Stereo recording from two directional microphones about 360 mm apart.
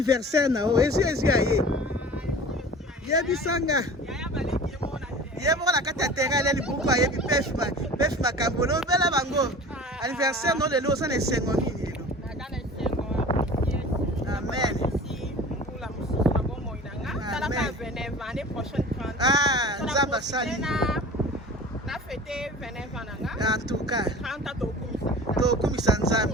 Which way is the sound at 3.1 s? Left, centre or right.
Centre.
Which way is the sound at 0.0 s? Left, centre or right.
Centre.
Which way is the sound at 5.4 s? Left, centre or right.
Centre.